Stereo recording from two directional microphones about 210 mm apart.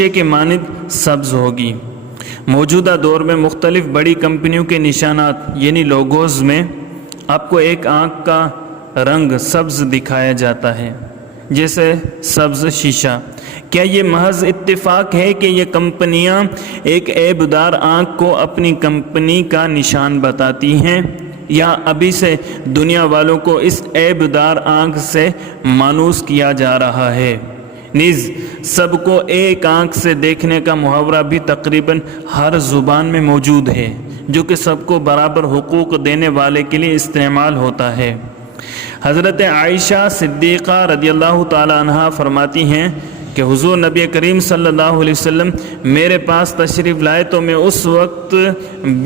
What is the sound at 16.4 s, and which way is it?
A man's voice, 50° right (ahead or behind).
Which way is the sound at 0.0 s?
50° right (ahead or behind).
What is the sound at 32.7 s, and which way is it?
A man's voice, 50° right (ahead or behind).